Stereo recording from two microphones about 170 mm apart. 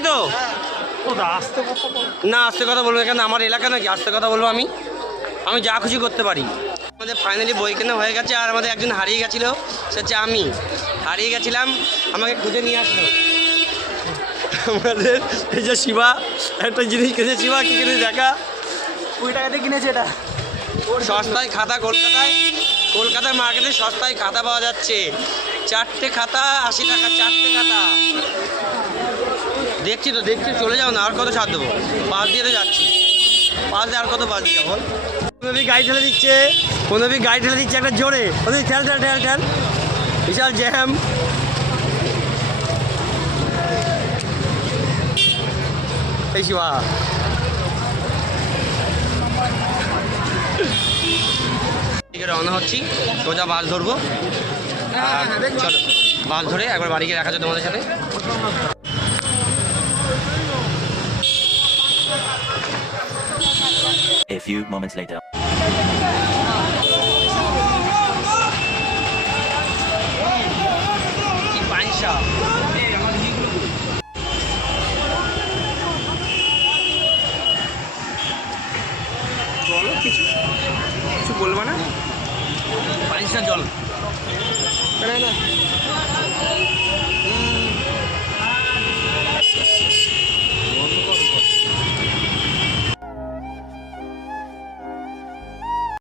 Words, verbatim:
তো না আস্তে কথা বলবো, এখানে আমার এলাকা নাকি আস্তে কথা বলবো? আমি আমি যা খুশি করতে পারি। আমাদের ফাইনালি বই কেনা হয়ে গেছে, আর আমাদের একজন হারিয়ে গেছিলো, সে হচ্ছে আমি হারিয়ে গেছিলাম, আমাকে খুঁজে নিয়ে আসলো। আমাদের এই যে শিবা একটা জিনিস কিনেছে, শিবা কী কিনেছে দেখা, কুড়ি টাকাতে কিনেছে এটা, সস্তায় খাতা, কলকাতায় কলকাতার মার্কেটে সস্তায় খাতা পাওয়া যাচ্ছে, চারটে খাতা আশি টাকা, চারটে খাতা। দেখছি তো দেখছি, চলে যাও না, আর কত ছাড় দেবো, পাশ দিয়ে তো যাচ্ছি, পাশ দিয়ে আর কত পাশ দিয়ে যাবো। পনেরোবি গাড়ি ঠেলে দিচ্ছে, পনেরোবি গাড়ি ঠেলে দিচ্ছে একটা জোরে, ওদের ঠেল ঠেল ঠেল ঠেল, বিশাল জ্যাম। এই শিবা রওনা হচ্ছি, সোজা বাস ধরবো, আর চলো বাস ধরে একবার বাড়ি গিয়ে দেখা যায় তোমাদের সাথে। A few moments later. কি পাঁচশো এই আমার দিগুলো বলো, কিছু কিছু বলবা না? পাঁচশো জল না না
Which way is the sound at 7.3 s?
5° left (ahead or behind).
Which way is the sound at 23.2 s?
Centre (ahead or behind).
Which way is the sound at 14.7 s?
Centre (ahead or behind).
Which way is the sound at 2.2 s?
5° right (ahead or behind).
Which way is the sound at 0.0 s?
5° right (ahead or behind).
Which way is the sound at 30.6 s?
Centre (ahead or behind).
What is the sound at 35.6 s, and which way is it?
Speech, 10° right (ahead or behind).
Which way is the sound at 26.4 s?
Centre (ahead or behind).